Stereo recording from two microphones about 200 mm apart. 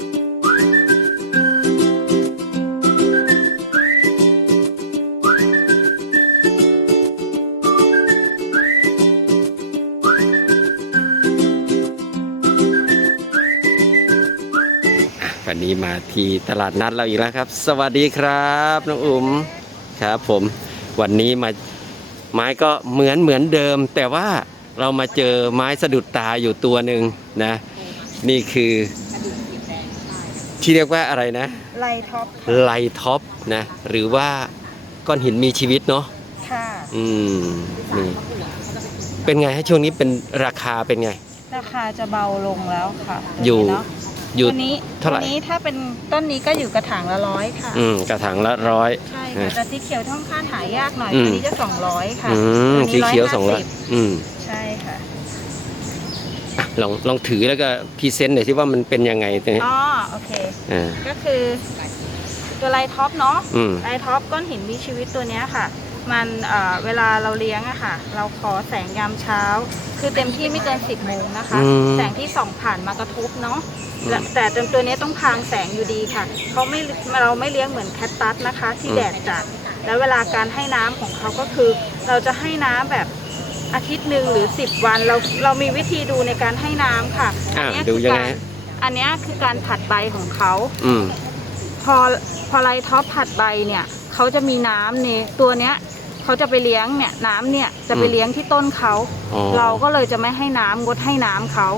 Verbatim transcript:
วันนี้มาที่ตลาดนัดเราอีกแล้วครับสวัสดีครับน้องอุ๋มครับผมวันนี้มาไม้ก็เหมือนเหมือนเดิมแต่ว่าเรามาเจอไม้สะดุดตาอยู่ตัวหนึ่งนะนี่คือที่เรียกว่าอะไรนะไลท็อปไลท็อปนะหรือว่าก้อนหินมีชีวิตเนาะค่ะอืมนี่เป็นไงให้ช่วงนี้เป็นราคาเป็นไงราคาจะเบาลงแล้วค่ะอยู่อยู่นี้เท่าไหร่นี้ถ้าเป็นต้นนี้ก็อยู่กระถางละร้อยค่ะอืมกระถางละร้อยใช่ค่ะแต่สีเขียวท่องข้านหายากหน่อยตัวนี้จะสองร้อยค่ะอืมสีเขียวสองร้อยอืมใช่ค่ะลองลองถือแล้วก็พรีเซนต์หน่อยที่ว่ามันเป็นยังไงตัวนี้อ๋อโอเคอ่าก็คือตัวไลท็อปเนาะไลท็อปก้อนหินมีชีวิตตัวนี้ค่ะมันเอ่อเวลาเราเลี้ยงอะค่ะเราขอแสงยามเช้าคือเต็มที่ไม่เกินสิบโมงนะคะแสงที่ส่องผ่านมากระทบเนาะแต่ตัวนี้ต้องพรางแสงอยู่ดีค่ะเขาไม่เราไม่เลี้ยงเหมือนแคทตัสนะคะที่แดดจัดแล้วเวลาการให้น้ำของเขาก็คือเราจะให้น้ำแบบอาทิตย์หนึ่งหรือสิบวันเราเรามีวิธีดูในการให้น้ำค่ะอันนี้คือการอันนี้คือการผัดใบของเขาพอพอไลท็อปผัดใบเนี่ยเขาจะมีน้ำในตัวเนี้ยเขาจะไปเลี้ยงเนี่ยน้ำเนี่ยจะไปเลี้ยงที่ต้นเขาเราก็เลยจะไม่ให้น้ำงดให้น้ำเขา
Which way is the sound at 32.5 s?
Centre (ahead or behind).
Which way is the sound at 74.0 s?
Centre (ahead or behind).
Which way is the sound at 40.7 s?
Centre (ahead or behind).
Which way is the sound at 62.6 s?
Centre (ahead or behind).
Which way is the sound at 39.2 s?
Centre (ahead or behind).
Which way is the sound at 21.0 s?
5° right (ahead or behind).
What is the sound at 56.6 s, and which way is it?
Speech, 5° left (ahead or behind).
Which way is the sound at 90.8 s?
Centre (ahead or behind).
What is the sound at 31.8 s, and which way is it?
Speech, 15° right (ahead or behind).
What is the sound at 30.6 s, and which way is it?
Speech, centre (ahead or behind).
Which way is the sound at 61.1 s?
Centre (ahead or behind).